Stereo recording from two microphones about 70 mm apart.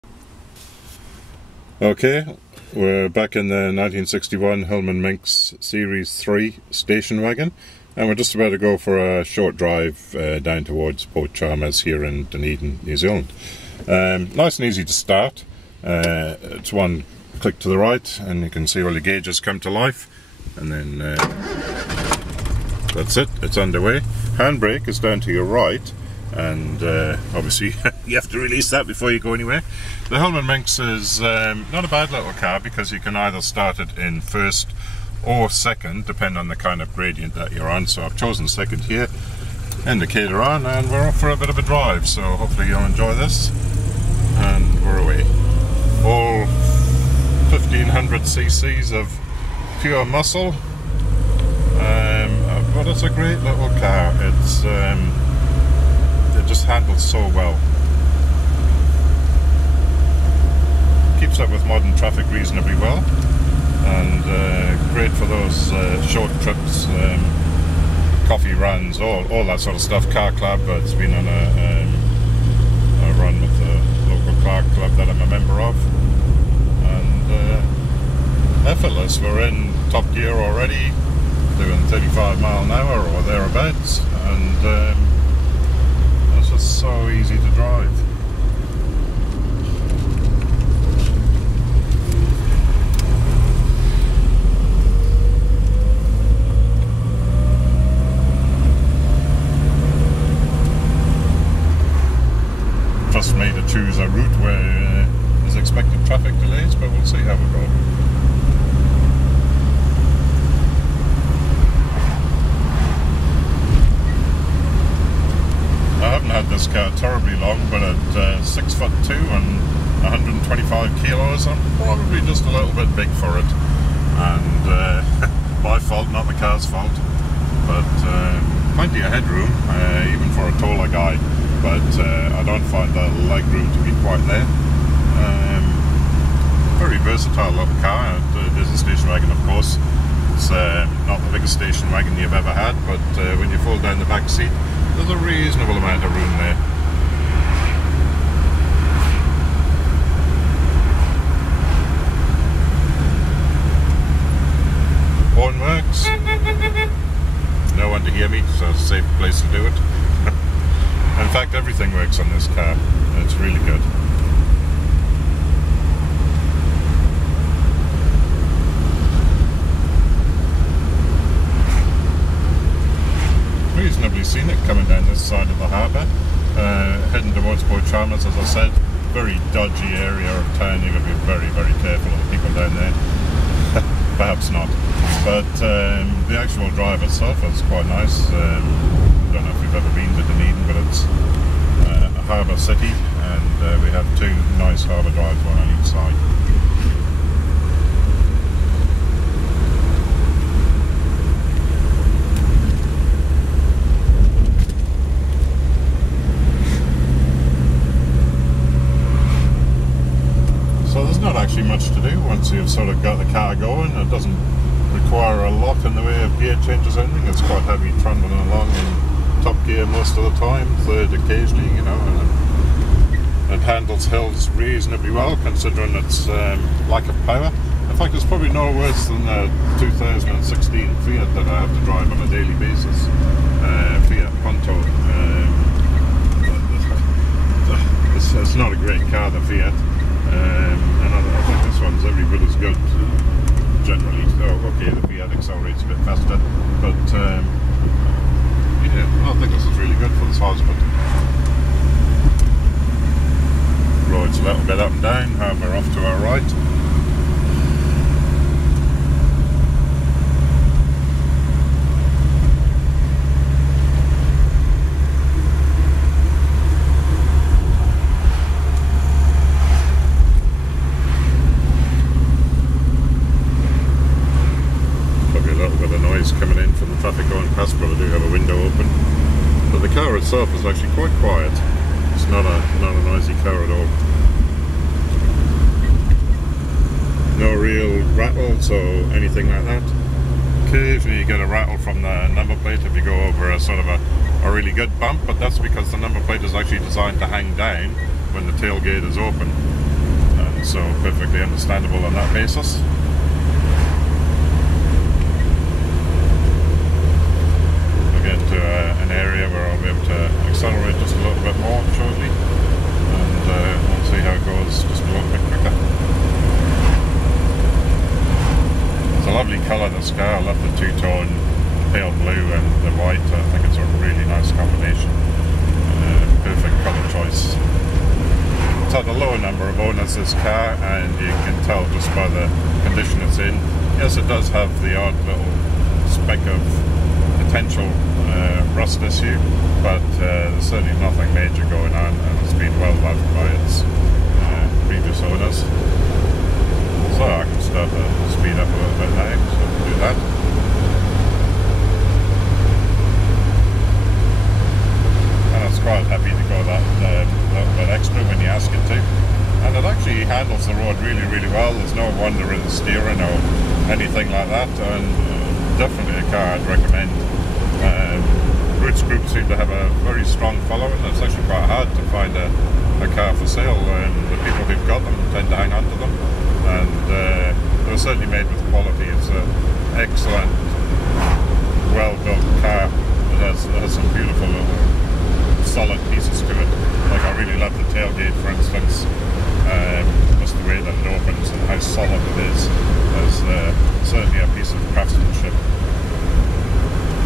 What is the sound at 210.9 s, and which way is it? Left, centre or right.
Vehicle, centre.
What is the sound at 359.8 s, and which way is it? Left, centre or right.
Vehicle, centre.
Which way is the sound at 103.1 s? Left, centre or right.
Centre.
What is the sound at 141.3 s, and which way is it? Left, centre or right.
Speech, centre.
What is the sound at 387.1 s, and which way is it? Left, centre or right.
Speech, centre.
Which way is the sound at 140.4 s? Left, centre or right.
Centre.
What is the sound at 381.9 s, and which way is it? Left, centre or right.
Vehicle, centre.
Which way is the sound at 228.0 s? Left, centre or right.
Centre.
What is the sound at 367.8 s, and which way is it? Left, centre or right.
Vehicle, right.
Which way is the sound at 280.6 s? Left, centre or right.
Centre.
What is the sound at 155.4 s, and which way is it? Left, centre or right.
Vehicle, centre.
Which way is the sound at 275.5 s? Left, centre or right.
Centre.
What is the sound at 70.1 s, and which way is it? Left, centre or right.
Speech, centre.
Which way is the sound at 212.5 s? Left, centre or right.
Centre.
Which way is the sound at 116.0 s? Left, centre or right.
Centre.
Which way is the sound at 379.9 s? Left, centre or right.
Centre.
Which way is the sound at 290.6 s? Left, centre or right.
Centre.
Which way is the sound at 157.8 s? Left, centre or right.
Centre.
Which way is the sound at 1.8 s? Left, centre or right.
Centre.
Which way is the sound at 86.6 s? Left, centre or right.
Centre.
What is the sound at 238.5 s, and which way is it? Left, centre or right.
Vehicle, centre.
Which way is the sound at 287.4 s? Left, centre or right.
Centre.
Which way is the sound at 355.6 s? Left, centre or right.
Centre.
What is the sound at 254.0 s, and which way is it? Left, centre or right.
Vehicle, centre.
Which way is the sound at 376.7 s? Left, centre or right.
Right.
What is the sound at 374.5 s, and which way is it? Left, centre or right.
Vehicle, centre.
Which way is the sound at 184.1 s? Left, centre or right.
Centre.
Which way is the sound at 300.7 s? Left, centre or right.
Centre.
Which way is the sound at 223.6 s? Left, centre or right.
Centre.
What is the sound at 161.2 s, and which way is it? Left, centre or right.
Speech, centre.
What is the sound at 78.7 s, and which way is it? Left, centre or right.
Speech, centre.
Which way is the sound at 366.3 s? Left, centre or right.
Centre.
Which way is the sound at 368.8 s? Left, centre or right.
Centre.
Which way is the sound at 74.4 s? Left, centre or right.
Centre.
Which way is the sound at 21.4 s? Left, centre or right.
Centre.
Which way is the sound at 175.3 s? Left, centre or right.
Right.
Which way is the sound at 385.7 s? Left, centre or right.
Centre.